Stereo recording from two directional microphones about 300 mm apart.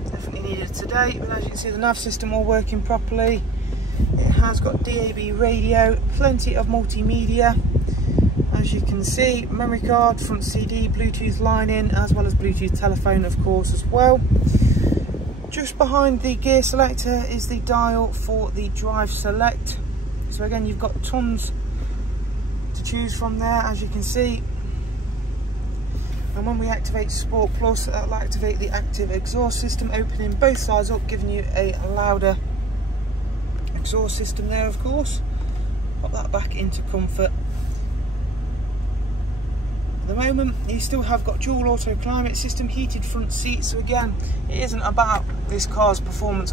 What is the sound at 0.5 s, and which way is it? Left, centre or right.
Vehicle, centre.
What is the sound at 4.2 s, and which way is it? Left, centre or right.
Speech, centre.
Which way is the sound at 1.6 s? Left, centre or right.
Centre.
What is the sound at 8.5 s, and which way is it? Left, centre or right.
Speech, centre.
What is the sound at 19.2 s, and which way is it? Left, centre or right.
Speech, right.